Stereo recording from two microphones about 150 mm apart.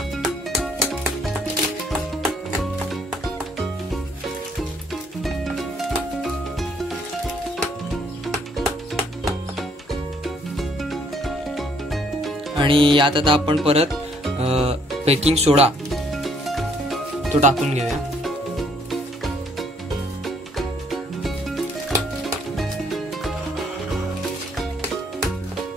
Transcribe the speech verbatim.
आणि यात आता आपण परत बेकिंग सोडा तो टाकून घेऊया.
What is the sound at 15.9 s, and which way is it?
Music, centre (ahead or behind).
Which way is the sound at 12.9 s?
35° right (ahead or behind).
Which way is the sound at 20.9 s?
Centre (ahead or behind).